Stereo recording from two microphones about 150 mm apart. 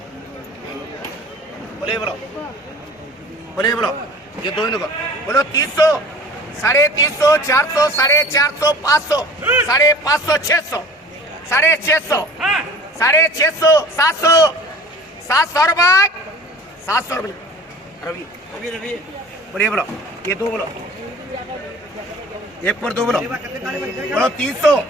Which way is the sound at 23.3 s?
10° right (ahead or behind).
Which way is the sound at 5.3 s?
20° left (ahead or behind).